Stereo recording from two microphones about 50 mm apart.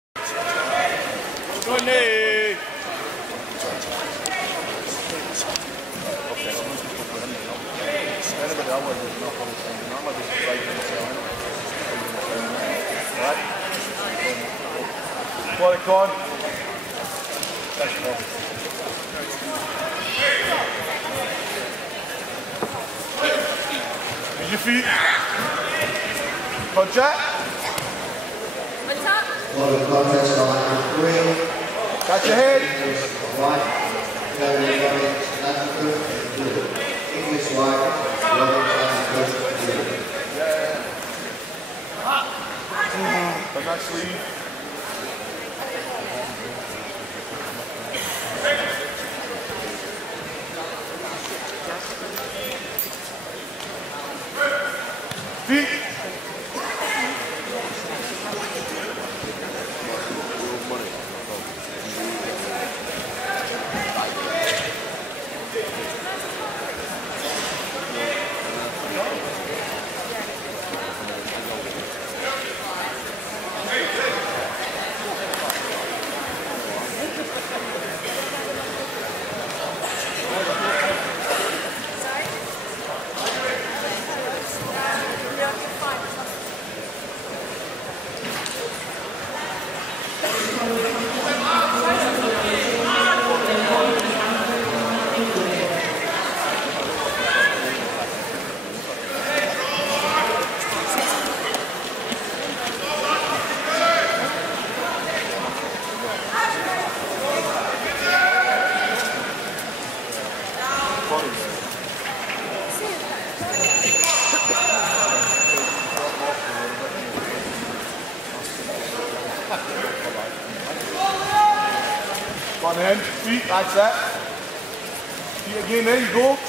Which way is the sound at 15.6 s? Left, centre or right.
Centre.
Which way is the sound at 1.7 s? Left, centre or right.
Centre.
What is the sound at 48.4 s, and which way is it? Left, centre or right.
Speech, right.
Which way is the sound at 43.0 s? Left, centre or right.
Centre.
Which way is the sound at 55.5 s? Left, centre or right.
Centre.